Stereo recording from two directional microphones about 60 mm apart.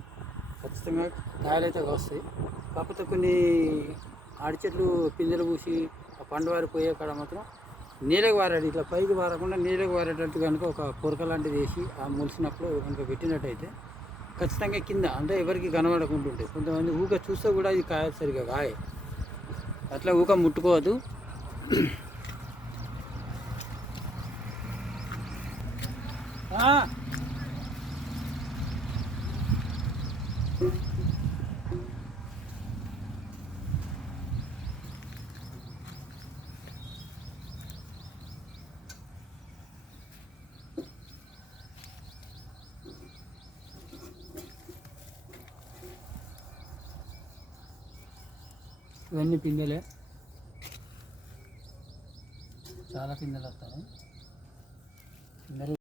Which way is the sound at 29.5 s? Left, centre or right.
Centre.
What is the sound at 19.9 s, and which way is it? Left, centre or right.
Speech, centre.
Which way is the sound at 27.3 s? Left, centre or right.
Centre.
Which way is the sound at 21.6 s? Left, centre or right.
Left.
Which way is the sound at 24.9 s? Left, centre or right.
Centre.